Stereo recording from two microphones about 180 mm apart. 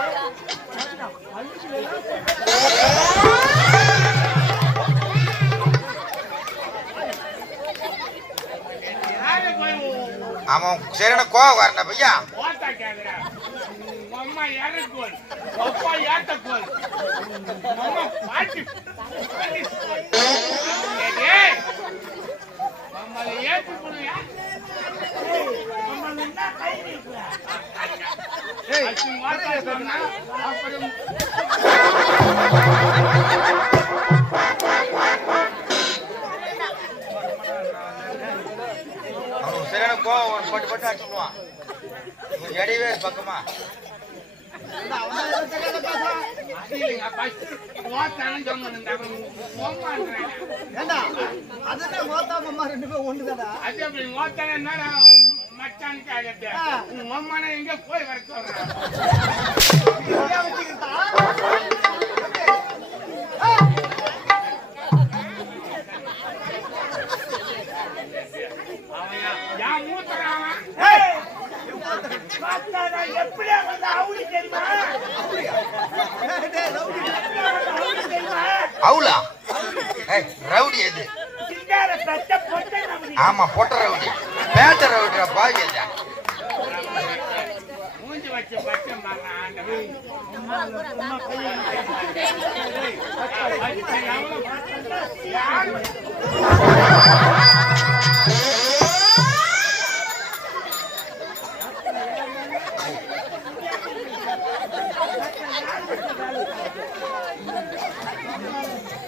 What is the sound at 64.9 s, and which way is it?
Music, 5° left (ahead or behind).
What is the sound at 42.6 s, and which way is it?
Speech, centre (ahead or behind).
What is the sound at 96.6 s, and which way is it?
Music, centre (ahead or behind).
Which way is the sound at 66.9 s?
5° left (ahead or behind).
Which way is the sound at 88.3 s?
10° left (ahead or behind).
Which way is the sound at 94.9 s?
Centre (ahead or behind).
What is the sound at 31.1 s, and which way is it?
Snicker, centre (ahead or behind).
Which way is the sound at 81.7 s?
10° right (ahead or behind).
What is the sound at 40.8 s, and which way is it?
Speech, centre (ahead or behind).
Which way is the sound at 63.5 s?
5° left (ahead or behind).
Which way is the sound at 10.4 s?
5° left (ahead or behind).